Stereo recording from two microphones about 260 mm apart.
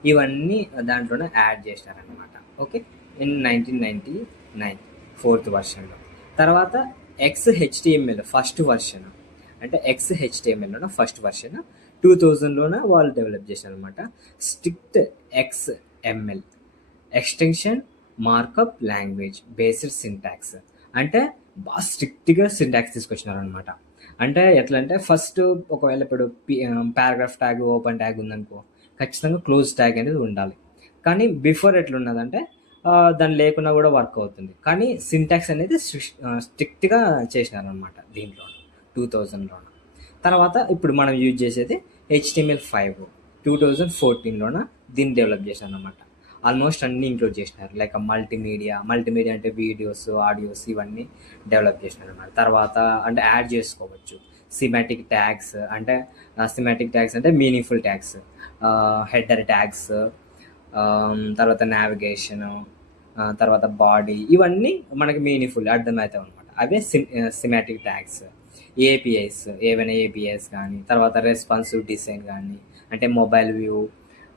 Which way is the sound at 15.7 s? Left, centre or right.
Left.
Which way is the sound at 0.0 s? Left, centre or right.
Left.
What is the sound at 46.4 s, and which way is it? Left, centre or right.
Speech, left.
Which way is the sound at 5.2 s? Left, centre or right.
Left.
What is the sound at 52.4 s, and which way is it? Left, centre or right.
Speech, left.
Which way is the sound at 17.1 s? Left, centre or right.
Left.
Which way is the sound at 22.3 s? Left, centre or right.
Left.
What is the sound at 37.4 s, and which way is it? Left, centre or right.
Speech, left.